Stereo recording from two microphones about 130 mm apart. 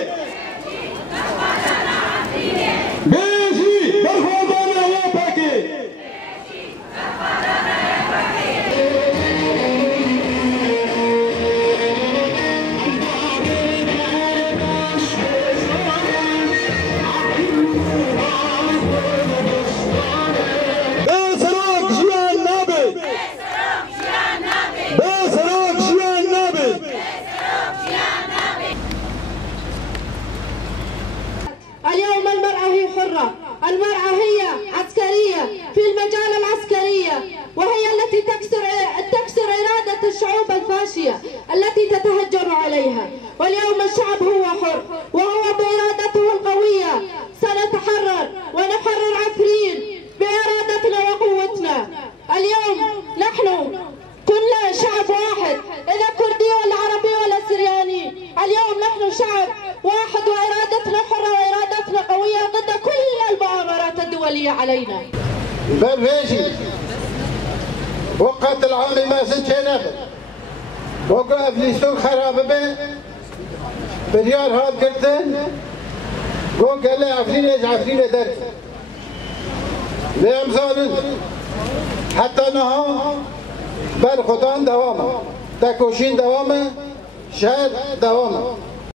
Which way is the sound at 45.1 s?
35° left (ahead or behind).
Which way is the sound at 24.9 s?
25° right (ahead or behind).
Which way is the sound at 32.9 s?
40° left (ahead or behind).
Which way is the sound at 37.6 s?
40° left (ahead or behind).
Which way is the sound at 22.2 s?
25° right (ahead or behind).